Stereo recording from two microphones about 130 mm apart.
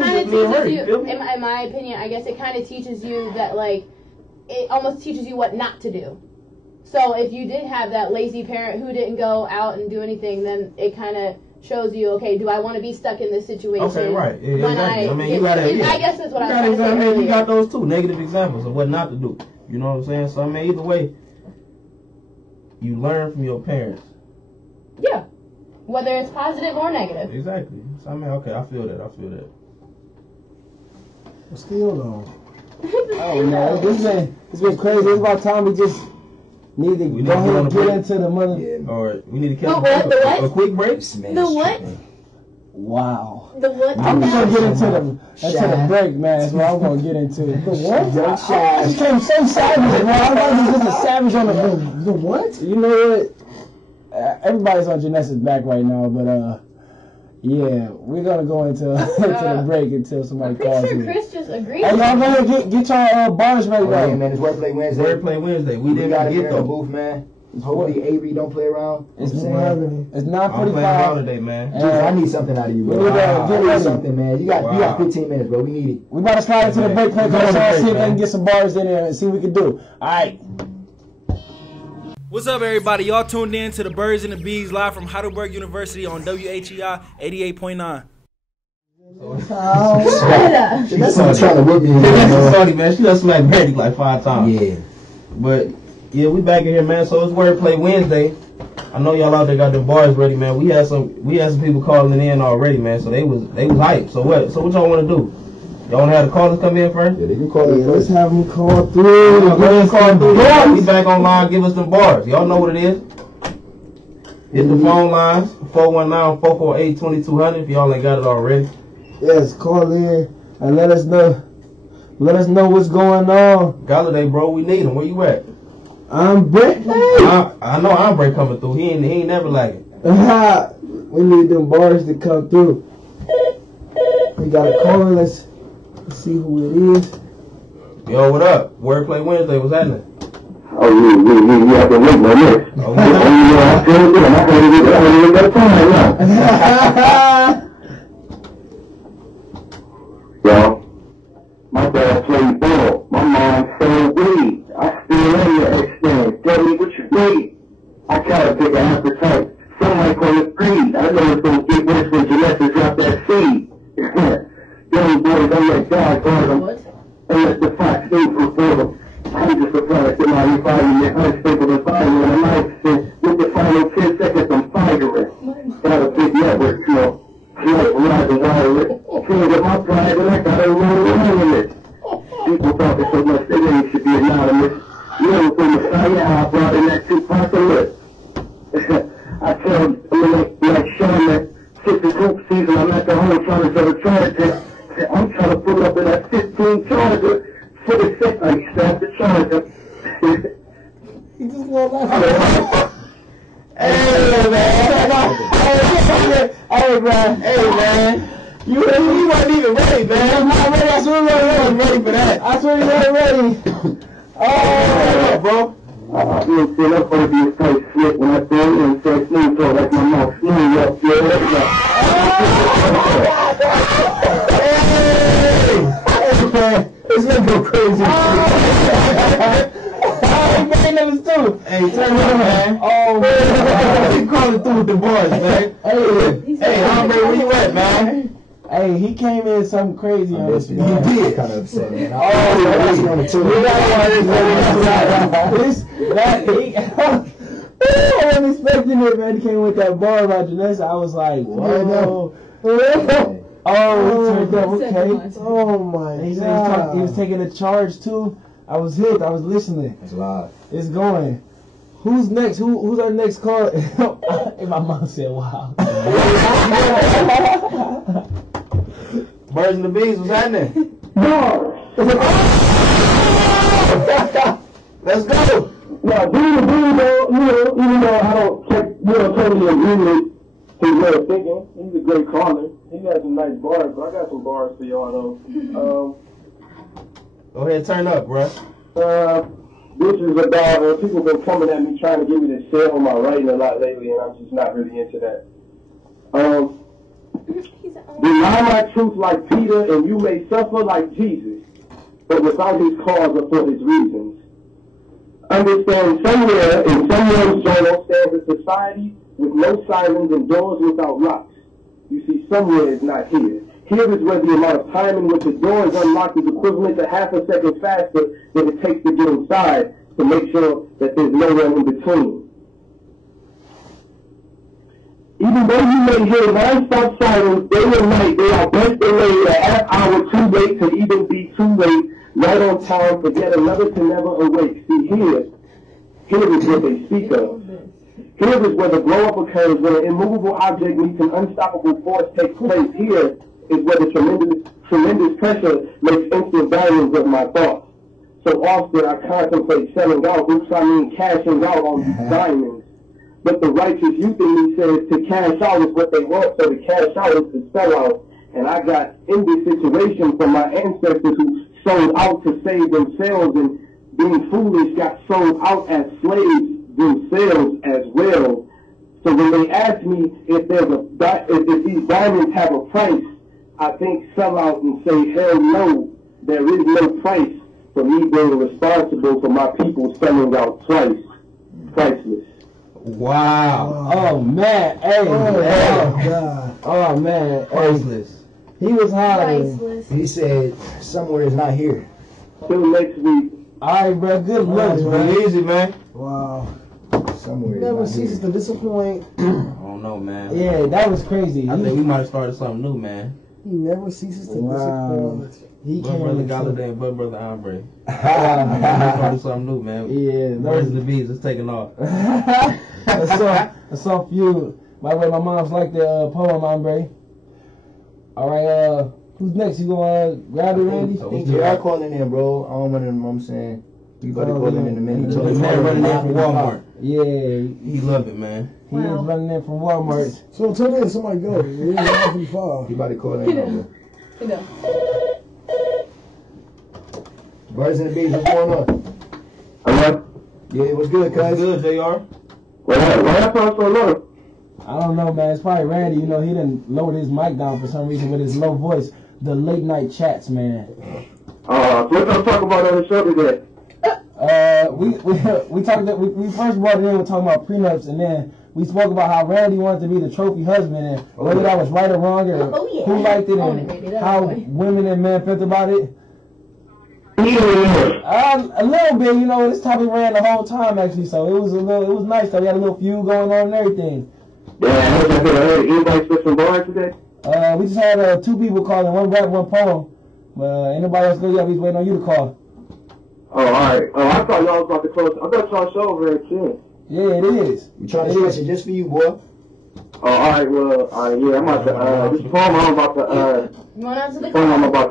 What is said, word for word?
You, in, my, in my opinion, I guess it kind of teaches you that, like, it almost teaches you what not to do. So if you did have that lazy parent who didn't go out and do anything, then it kind of shows you, okay, do I want to be stuck in this situation? Okay, right. Yeah, when exactly. I, I mean, you gotta. Yeah. I guess that's what I was trying to say. I mean, earlier. You got those two negative examples of what not to do. You know what I'm saying? So I mean, either way, you learn from your parents. Yeah. Whether it's positive or negative. Exactly. So I mean, okay, I feel that. I feel that. But still, though. Oh no, this been it's been crazy. It's about time we just. Need to we go ahead and get break. into the mother. Yeah. All right, we need to catch no, the what? A, a quick break. The what? Wow. The what? I'm just gonna get into the into the break, man. That's what I'm gonna get into. The what? Don't I, I became so savage, man. I'm like just a savage on the the, the what? You know what? Uh, everybody's on Janessa's back right now, but uh, yeah, we're gonna go into uh, into the break until somebody calls sure me. Chris just agreed. Hey, y'all better get get your uh, bars ready, oh, yeah, man. It's Wordplay Wednesday. Wordplay Wednesday. We, we didn't gotta get the booth, man. Hopefully Avery don't play around. It's it's nine forty-five today, man. Dude, I need something out of you, bro. We wow. Get ready. something, man. You got wow. you got fifteen minutes, bro. We need it. We about to slide into the break, play for us, see if we can get some bars in there and see what we can do. All right. What's up, everybody? Y'all tuned in to the Birds and the Bees live from Heidelberg University on W H E I eighty-eight point nine. Oh, that's what I'm trying to work in. That's funny, man. She done smacked Brandy like five times. Yeah. But, yeah, we back in here, man. So it's Wordplay Wednesday. I know y'all out there got their bars ready, man. We had some we had some people calling in already, man. So they was they was hyped. So what so what y'all want to do? Y'all want to have the callers come in first? Yeah, they can call in yeah, first. Let's have them call through. Yeah, go call through. Yeah, we back online. Give us them bars. Y'all know what it is. Hit the phone lines, four one nine, four four eight, two two zero zero if y'all ain't got it already. Yes, call in and let us know. Let us know what's going on. Galladay, bro, we need him. Where you at? I'm Brett. I, I know I'm Brett coming through. He ain't, he ain't never lagging. We need them bars to come through. We got a caller. Let's, let's see who it is. Yo, what up? Wordplay Wednesday. What's happening? Oh, you, you, you, you have to wait no minute. Oh, yeah. I feel good. I'm not going to get that phone right now. Yo, my dad played ball. My mom sold weed. I still in your experience. Tell me what you need. I try to pick an appetite. Some might call it greed. I know it's going to get worse when Janessa drop that seed. Young boys, don't let God guard them. And let the fox stay for them. I'm just surprised that my refinement unstable environment and life since with the final ten seconds I'm firing. Got a big network, you know. Like rising wireless. Can't get my pride and I got a roll wireless. People talking so much they ain't should be anonymous. You know, from the side, I brought in that two-part list. I tell them, like, like Sean, that sixty hoop season, I'm at the home trying to sell the charger. I'm trying to pull up in that fifteen charger. For the set, I staff the charger. He just won't laugh. Hey, man. Hey, man. Hey, man. You, you wasn't even ready, man. I'm not ready. I swear you wasn't ready for that. I swear you wasn't ready. Oh, bro. Uh, you know, still up for the tight slip when I throw it and say smooth talk like my mouth smooth up. Yeah, that's right. Hey, man. It's gonna go crazy. Oh, man, that was too. Hey, turn it on, man. Oh, man. He calling through with the boys, man. Hey, hey, Andre, where you at, man? Hey, he came in something crazy on this. He did. Kind of upset, man. Oh, that's on the two. We got one. This, that, he, I wasn't expecting it, man. He came with that bar about Janessa. I was like, whoa. Oh, he turned up. Okay. Oh, my he God. He was taking a charge, too. I was hit. I was listening. It's live. It's going. Who's next? Who who's our next caller? And my mom said, "Wow." Birds and the bees, what's happening? No. Let's go. Now, being a bee, though, you know, even though I don't check, you know, totally agree with his way of thinking, he's a great caller. He got some nice bars, but I got some bars for y'all though. Um, Go ahead, turn up, bro. Uh, this is about uh, people been coming at me trying to get me to sell my writing a lot lately, and I'm just not really into that. Um, deny my truth like Peter, and you may suffer like Jesus, but without his cause or for his reasons. Understand somewhere in someone's journal stands a society with no sirens and doors without locks. You see, somewhere is not here. Here is where the amount of time in which a door is unlocked is equivalent to half a second faster than it takes to get inside to make sure that there's no one in between. Even though you may hear non-stop sirens day and night, they are best delayed a half hour too late to even be too late, right on time for yet another to never awake. See, here, here is what they speak of. Here is where the blow-up occurs, where an immovable object meets an unstoppable force takes place. Here is where the tremendous, tremendous pressure makes instant volumes of my thoughts. So often I contemplate selling out, oops, I mean cashing out on these diamonds. But the righteous youth in me says to cash out is what they want, so to cash out is to sell out. And I got in this situation from my ancestors who sold out to save themselves, and being foolish got sold out as slaves themselves as well. So when they ask me if there's a if, if these diamonds have a price, I think sell out and say hell no, there is no price for me being responsible for my people selling out twice. Priceless. Wow. Oh man. Hey. Oh, man. God. Oh man. Priceless. He was hollering. Priceless. He said somewhere is not here. Till next week. Alright, bro. Good luck, man. Easy, man. Wow. Somewhere never ceases to disappoint. I don't know, man. Yeah, that was crazy. I he, think we might have started something new, man. He never ceases to wow. disappoint. He Bud Brother Galladay and Bud Brother Ombre. We started something new, man. Yeah. Birds and the bees, it's taking off. I saw, I saw few. By the way, my mom's like the uh, poem, Ombre. Alright, uh, who's next? You gonna uh, grab it, Randy? So you are calling in, bro. I don't want to know what I'm saying. You better call him in a minute. He told man running in from Walmart. Yeah, he love it, man. He wow. was running in from Walmart. So tell me, somebody go. He ain't far. He about to call in. You know. Birds and the bees, what's going on? Hello? Yeah, what's good, cuz? What's good, J R? What happened? What happened so low? I don't know, man. It's probably Randy. You know, he didn't lower his mic down for some reason with his low voice. The late night chats, man. Uh, what y'all talk about on the show today? Uh, we we we talked. We we first brought it in. We talking about prenups, and then we spoke about how Randy wanted to be the trophy husband, and oh, whether yeah. that was right or wrong, or oh, yeah. who liked it, and oh, how women and men felt about it. Yeah. Uh, a little bit, you know. This topic ran the whole time actually, so it was a little. It was nice though. We had a little feud going on and everything. Yeah, I heard that. I heard anybody spit some bars today. Uh, we just had uh, two people calling, one rap, one poem. Uh, ain't nobody else go yet. We just waiting on you to call. Oh, all right. Oh, I thought y'all was about to close. I thought y'all show over at ten. Yeah, it is. We trying to stretch it just for you, boy. Oh, all right. Well, all right. Yeah, I'm about to. Uh, this poem I'm about to. Uh, you want to answer the call? I'm about to.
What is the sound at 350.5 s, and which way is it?
A man's voice, 10° left (ahead or behind).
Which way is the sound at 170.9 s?
Centre (ahead or behind).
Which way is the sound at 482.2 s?
10° right (ahead or behind).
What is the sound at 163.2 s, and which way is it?
Cough, centre (ahead or behind).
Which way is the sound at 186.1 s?
15° left (ahead or behind).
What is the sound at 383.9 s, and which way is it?
A man's voice, 5° right (ahead or behind).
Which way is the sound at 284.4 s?
5° left (ahead or behind).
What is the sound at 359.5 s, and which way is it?
Speech, 10° left (ahead or behind).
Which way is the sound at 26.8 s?
15° left (ahead or behind).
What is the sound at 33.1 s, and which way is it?
A woman's voice, 10° left (ahead or behind).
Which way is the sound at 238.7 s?
Centre (ahead or behind).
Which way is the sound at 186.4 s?
Centre (ahead or behind).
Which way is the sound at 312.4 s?
Centre (ahead or behind).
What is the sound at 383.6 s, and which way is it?
Speech, 25° left (ahead or behind).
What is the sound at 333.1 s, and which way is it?
A man's voice, centre (ahead or behind).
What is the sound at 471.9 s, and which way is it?
A man's voice, 15° left (ahead or behind).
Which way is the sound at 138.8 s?
25° left (ahead or behind).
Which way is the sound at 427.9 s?
25° right (ahead or behind).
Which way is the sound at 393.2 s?
10° right (ahead or behind).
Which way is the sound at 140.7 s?
Centre (ahead or behind).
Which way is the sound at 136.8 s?
20° left (ahead or behind).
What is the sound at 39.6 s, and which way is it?
A man's voice, centre (ahead or behind).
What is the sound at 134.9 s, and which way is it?
A man's voice, 10° right (ahead or behind).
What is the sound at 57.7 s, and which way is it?
A man's voice, 5° right (ahead or behind).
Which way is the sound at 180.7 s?
Centre (ahead or behind).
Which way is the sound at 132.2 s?
10° right (ahead or behind).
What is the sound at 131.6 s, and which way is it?
A man's voice, centre (ahead or behind).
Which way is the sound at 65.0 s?
30° left (ahead or behind).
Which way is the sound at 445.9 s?
5° right (ahead or behind).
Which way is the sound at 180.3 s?
10° left (ahead or behind).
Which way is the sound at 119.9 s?
35° right (ahead or behind).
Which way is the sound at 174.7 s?
Centre (ahead or behind).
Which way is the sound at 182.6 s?
Centre (ahead or behind).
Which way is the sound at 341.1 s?
15° left (ahead or behind).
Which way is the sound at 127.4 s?
25° left (ahead or behind).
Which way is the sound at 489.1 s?
Centre (ahead or behind).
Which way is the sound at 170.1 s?
Centre (ahead or behind).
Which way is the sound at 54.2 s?
10° right (ahead or behind).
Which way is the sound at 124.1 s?
35° left (ahead or behind).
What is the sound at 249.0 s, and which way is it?
A man's voice, centre (ahead or behind).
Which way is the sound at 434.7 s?
30° left (ahead or behind).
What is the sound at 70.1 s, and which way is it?
A man's voice, 30° right (ahead or behind).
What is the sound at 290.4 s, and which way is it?
A man's voice, centre (ahead or behind).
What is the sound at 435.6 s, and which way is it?
Telephone bell ringing, 20° left (ahead or behind).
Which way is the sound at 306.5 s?
Centre (ahead or behind).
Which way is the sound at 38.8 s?
30° left (ahead or behind).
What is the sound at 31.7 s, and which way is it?
A man's voice, centre (ahead or behind).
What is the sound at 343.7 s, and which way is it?
A man's voice, centre (ahead or behind).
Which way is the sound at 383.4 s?
40° left (ahead or behind).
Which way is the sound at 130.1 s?
15° right (ahead or behind).